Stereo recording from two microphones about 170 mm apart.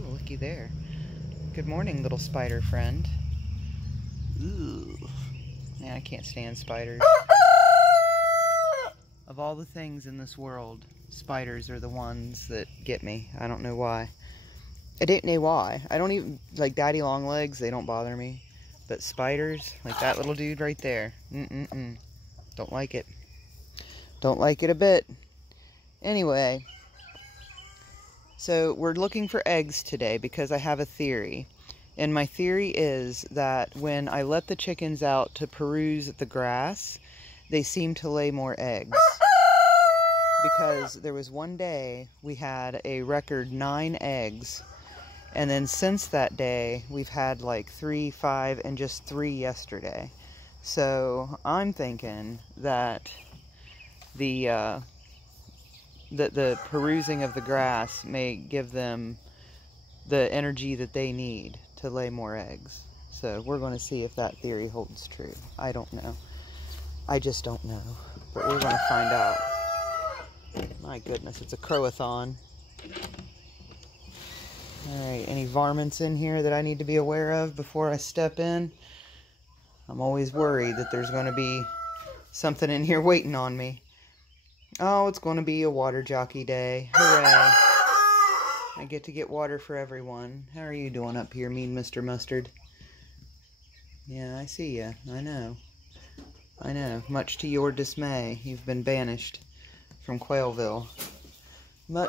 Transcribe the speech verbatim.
Looky there. Good morning, little spider friend. Ooh. Man, I can't stand spiders. Of all the things in this world, spiders are the ones that get me. I don't know why. I didn't know why. I don't even, like daddy long legs, they don't bother me. But spiders, like that little dude right there, mm-mm-mm. Don't like it. Don't like it a bit. Anyway, so we're looking for eggs today because I have a theory. And my theory is that when I let the chickens out to peruse the grass, they seem to lay more eggs. Because there was one day we had a record nine eggs. And then since that day, we've had like three, five, and just three yesterday. So I'm thinking that the, uh, that the perusing of the grass may give them the energy that they need to lay more eggs. So we're going to see if that theory holds true. I don't know. I just don't know. But we're going to find out. My goodness, it's a crowathon. Alright, any varmints in here that I need to be aware of before I step in? I'm always worried that there's going to be something in here waiting on me. Oh, it's going to be a water jockey day. Hooray. I get to get water for everyone. How are you doing up here, mean Mister Mustard? Yeah, I see ya. I know. I know. Much to your dismay, you've been banished from Quailville. Much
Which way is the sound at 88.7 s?
15° left (ahead or behind).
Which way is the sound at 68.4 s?
15° left (ahead or behind).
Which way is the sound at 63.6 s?
30° left (ahead or behind).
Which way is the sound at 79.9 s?
15° left (ahead or behind).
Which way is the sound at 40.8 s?
25° left (ahead or behind).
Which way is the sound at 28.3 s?
25° left (ahead or behind).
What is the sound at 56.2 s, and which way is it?
Speech, 10° left (ahead or behind).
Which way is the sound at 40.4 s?
20° left (ahead or behind).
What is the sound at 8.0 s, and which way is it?
Howl, 20° right (ahead or behind).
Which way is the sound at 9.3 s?
10° left (ahead or behind).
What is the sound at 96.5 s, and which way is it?
Speech, 10° left (ahead or behind).